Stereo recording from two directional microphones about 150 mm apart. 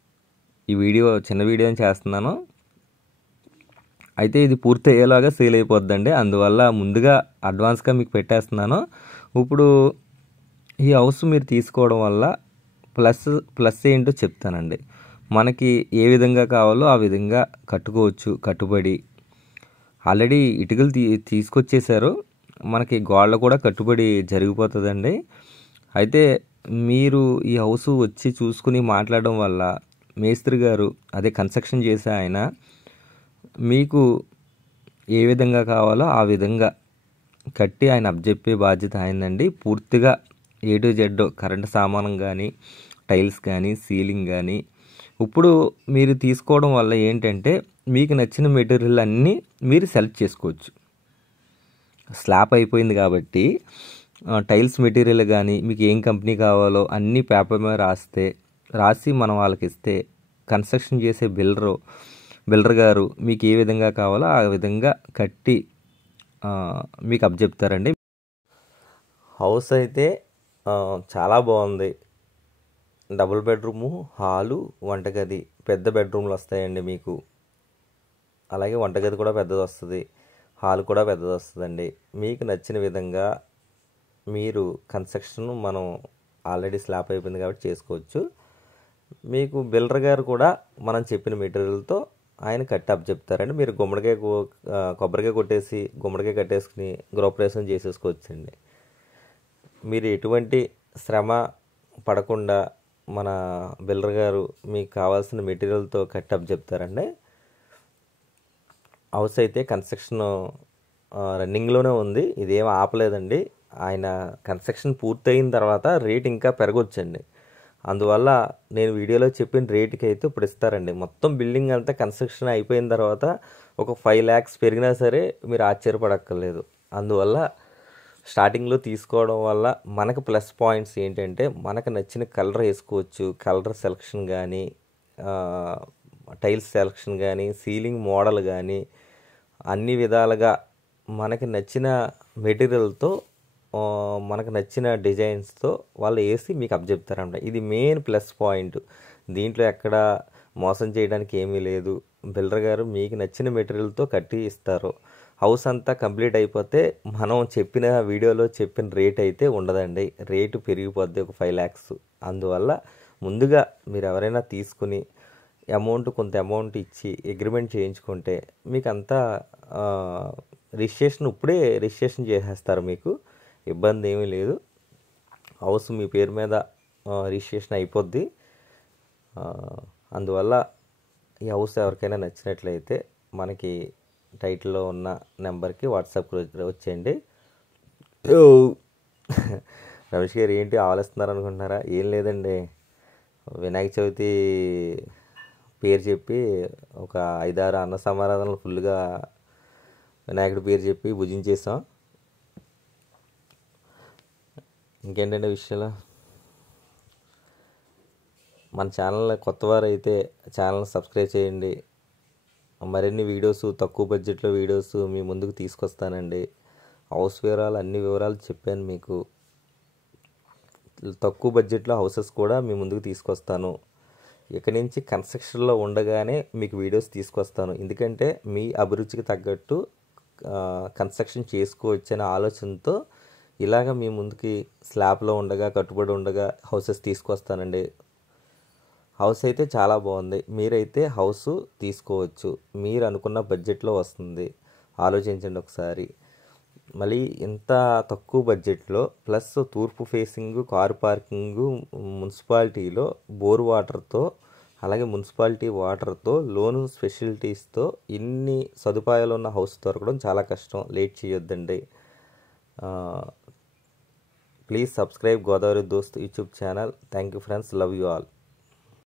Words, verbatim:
ఈ వీడియో చిన్న వీడియోని చేస్తున్నాను. అయితే ఇది పూర్తి అయ్యేలాగా సేల్ అయిపోద్దండి, అందువల్ల ముందుగా అడ్వాన్స్గా మీకు పెట్టేస్తున్నాను. ఇప్పుడు ఈ హౌస్ మీరు తీసుకోవడం వల్ల ప్లస్ ప్లస్ ఏంటో చెప్తానండి. మనకి ఏ విధంగా కావాలో ఆ విధంగా కట్టుకోవచ్చు. కట్టుబడి ఆల్రెడీ ఇటుకలు తీ తీసుకొచ్చేసారు మనకి గోడలు కూడా కట్టుబడి జరిగిపోతుందండి. అయితే మీరు ఈ హౌస్ వచ్చి చూసుకుని మాట్లాడడం వల్ల మేస్త్రి గారు అదే కన్స్ట్రక్షన్ చేసే ఆయన మీకు ఏ విధంగా కావాలో ఆ విధంగా కట్టి ఆయన అప్పచెప్పే బాధ్యత ఆయనండి. పూర్తిగా ఏ టు జెడ్ కరెంట్ సామానం కానీ టైల్స్ కానీ సీలింగ్ కానీ. ఇప్పుడు మీరు తీసుకోవడం వల్ల ఏంటంటే మీకు నచ్చిన మెటీరియల్ అన్నీ మీరు సెలెక్ట్ చేసుకోవచ్చు. స్లాబ్ అయిపోయింది కాబట్టి టైల్స్ మెటీరియల్ కానీ మీకు ఏం కంపెనీ కావాలో అన్నీ పేపర్ మీద రాస్తే రాసి మనం వాళ్ళకి ఇస్తే కన్స్ట్రక్షన్ చేసే బిల్డరు బిల్డర్ గారు మీకు ఏ విధంగా కావాలో ఆ విధంగా కట్టి మీకు అప్పచెప్తారండి. హౌస్ అయితే చాలా బాగుంది. డబుల్ బెడ్రూము, హాలు, వంటగది పెద్ద బెడ్రూమ్లు వస్తాయండి మీకు. అలాగే వంటగది కూడా పెద్దది వస్తుంది, హాల్ కూడా పెద్దది వస్తుందండి. మీకు నచ్చిన విధంగా మీరు కన్స్ట్రక్షన్ మనం ఆల్రెడీ స్లాబ్ అయిపోయింది కాబట్టి చేసుకోవచ్చు. మీకు బిల్డర్ గారు కూడా మనం చెప్పిన మెటీరియల్తో ఆయన కట్టి అప్పచెప్తారండి. మీరు గుమ్మడికాయ కొబ్బరికాయ కొట్టేసి గుమ్మడికాయ కట్టేసుకుని గృహప్రవేశం చేసేసుకోవచ్చండి. మీరు ఎటువంటి శ్రమ పడకుండా మన బిల్డర్ గారు మీకు కావాల్సిన మెటీరియల్తో కట్టి అప్పచెప్తారండి. హౌస్ అయితే కన్స్ట్రక్షన్ రన్నింగ్లోనే ఉంది, ఇదేం ఆపలేదండి. ఆయన కన్స్ట్రక్షన్ పూర్తయిన తర్వాత రేట్ ఇంకా పెరగొచ్చండి. అందువల్ల నేను వీడియోలో చెప్పిన రేటుకి అయితే ఇప్పుడు ఇస్తారండి. మొత్తం బిల్డింగ్ అంతా కన్స్ట్రక్షన్ అయిపోయిన తర్వాత ఒక ఫైవ్ ల్యాక్స్ పెరిగినా సరే మీరు ఆశ్చర్యపడక్కర్లేదు. అందువల్ల స్టార్టింగ్లో తీసుకోవడం వల్ల మనకు ప్లస్ పాయింట్స్ ఏంటంటే మనకు నచ్చిన కలర్ వేసుకోవచ్చు. కలర్ సెలక్షన్ కానీ టైల్స్ సెలక్షన్ కానీ సీలింగ్ మోడల్ కానీ అన్ని విధాలుగా మనకి నచ్చిన మెటీరియల్తో మనకు నచ్చిన డిజైన్స్తో వాళ్ళు వేసి మీకు అప్పచెప్తారంట. ఇది మెయిన్ ప్లస్ పాయింట్. దీంట్లో ఎక్కడ మోసం చేయడానికి ఏమీ లేదు. బిల్డర్ గారు మీకు నచ్చిన మెటీరియల్తో కట్టి ఇస్తారు. హౌస్ అంతా కంప్లీట్ అయిపోతే మనం చెప్పిన వీడియోలో చెప్పిన రేట్ అయితే ఉండదండి, రేటు పెరిగిపోద్ది ఒక ఫైవ్ ల్యాక్స్. అందువల్ల ముందుగా మీరు ఎవరైనా తీసుకుని అమౌంట్ కొంత అమౌంట్ ఇచ్చి అగ్రిమెంట్ చేయించుకుంటే మీకు అంతా రిజిస్ట్రేషన్ ఇప్పుడే రిజిస్ట్రేషన్ చేసేస్తారు. మీకు ఇబ్బంది ఏమీ లేదు. హౌస్ మీ పేరు మీద రిజిస్ట్రేషన్ అయిపోద్ది. అందువల్ల ఈ హౌస్ ఎవరికైనా నచ్చినట్లయితే మనకి టైటిల్లో ఉన్న నెంబర్కి వాట్సాప్కి వచ్చేయండి. రమేష్ గారు ఏంటి ఆలోచిస్తున్నారు అనుకుంటున్నారా? ఏం లేదండి, వినాయక చవితి పేరు చెప్పి ఒక ఐదారు అన్న సమారాధనలు ఫుల్గా వినాయకుడి పేరు చెప్పి భుజించేసాం. ఇంకేంటంటే విషయాలు, మన ఛానల్ కొత్తవారు అయితే ఛానల్ సబ్స్క్రైబ్ చేయండి. మరిన్ని వీడియోస్ తక్కువ బడ్జెట్లో వీడియోస్ మీ ముందుకు తీసుకొస్తానండి. హౌస్ వివరాలు అన్ని వివరాలు చెప్పాను మీకు. తక్కువ బడ్జెట్లో హౌసెస్ కూడా మీ ముందుకు తీసుకొస్తాను. ఇక నుంచి కన్స్ట్రక్షన్లో ఉండగానే మీకు వీడియోస్ తీసుకొస్తాను. ఎందుకంటే మీ అభిరుచికి తగ్గట్టు కన్స్ట్రక్షన్ చేసుకోవచ్చనే ఆలోచనతో ఇలాగ మీ ముందుకి స్లాబ్లో ఉండగా కట్టుబడి ఉండగా హౌసెస్ తీసుకొస్తానండి. హౌస్ అయితే చాలా బాగుంది. మీరైతే హౌస్ తీసుకోవచ్చు. మీరు అనుకున్న బడ్జెట్లో వస్తుంది. ఆలోచించండి ఒకసారి. మళ్ళీ ఇంత తక్కువ బడ్జెట్లో ప్లస్ తూర్పు ఫేసింగ్ కారు పార్కింగు మున్సిపాలిటీలో బోర్ వాటర్తో అలాగే మున్సిపాలిటీ వాటర్తో లోను స్పెషాలిటీస్తో ఇన్ని సదుపాయాలు ఉన్న హౌస్ దొరకడం చాలా కష్టం. లేట్ చేయొద్దండి. ప్లీజ్ సబ్స్క్రైబ్ గోదావరి దోస్త్ YouTube channel. Thank you friends. Love you all.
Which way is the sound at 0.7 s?
15° left (ahead or behind).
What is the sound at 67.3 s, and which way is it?
Speech, 15° left (ahead or behind).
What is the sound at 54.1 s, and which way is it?
Speech, 15° left (ahead or behind).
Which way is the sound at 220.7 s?
20° left (ahead or behind).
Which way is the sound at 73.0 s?
10° left (ahead or behind).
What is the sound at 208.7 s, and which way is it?
Speech, 25° left (ahead or behind).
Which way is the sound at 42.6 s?
Centre (ahead or behind).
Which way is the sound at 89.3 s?
15° left (ahead or behind).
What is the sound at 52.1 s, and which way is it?
Speech, 15° left (ahead or behind).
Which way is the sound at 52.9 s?
30° left (ahead or behind).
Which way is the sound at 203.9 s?
25° left (ahead or behind).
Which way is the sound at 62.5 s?
15° left (ahead or behind).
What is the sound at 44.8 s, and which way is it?
Speech, 10° left (ahead or behind).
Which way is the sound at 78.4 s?
15° left (ahead or behind).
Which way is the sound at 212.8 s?
25° left (ahead or behind).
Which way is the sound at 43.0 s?
15° left (ahead or behind).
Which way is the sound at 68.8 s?
20° left (ahead or behind).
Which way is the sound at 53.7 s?
5° left (ahead or behind).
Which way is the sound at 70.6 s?
15° left (ahead or behind).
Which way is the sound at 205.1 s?
25° left (ahead or behind).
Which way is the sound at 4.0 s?
15° left (ahead or behind).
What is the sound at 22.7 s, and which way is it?
Speech, 15° left (ahead or behind).